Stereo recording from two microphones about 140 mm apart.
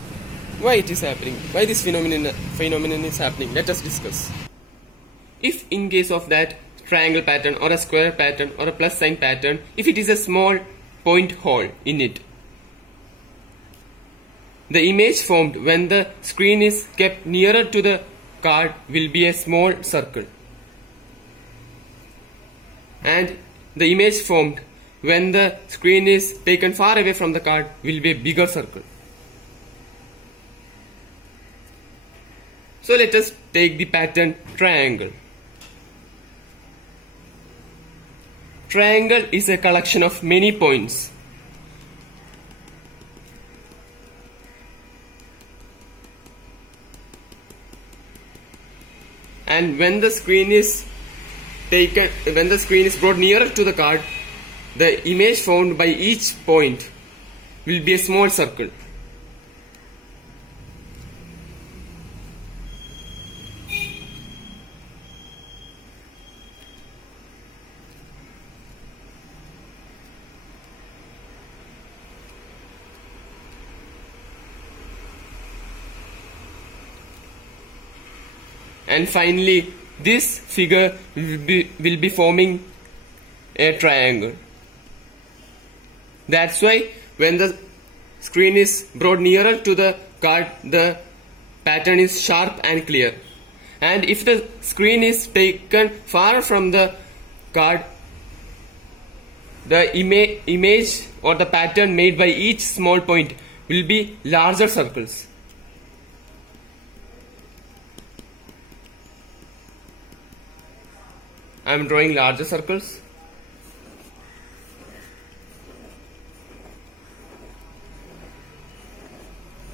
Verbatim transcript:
Why it is happening? Why this phenomenon, phenomenon is happening? Let us discuss. If in case of that triangle pattern or a square pattern or a plus sign pattern, if it is a small point hole in it, the image formed when the screen is kept nearer to the card will be a small circle, and the image formed when the screen is taken far away from the card will be a bigger circle. So let us take the pattern triangle. Triangle is a collection of many points. And when the screen is taken, when the screen is brought nearer to the card, the image formed by each point will be a small circle. And finally, this figure will be, will be forming a triangle. That's why when the screen is brought nearer to the card, the pattern is sharp and clear. And if the screen is taken far from the card, the ima- image or the pattern made by each small point will be larger circles. I am drawing larger circles.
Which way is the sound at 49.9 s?
90° right.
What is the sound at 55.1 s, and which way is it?
Speech, 90° right.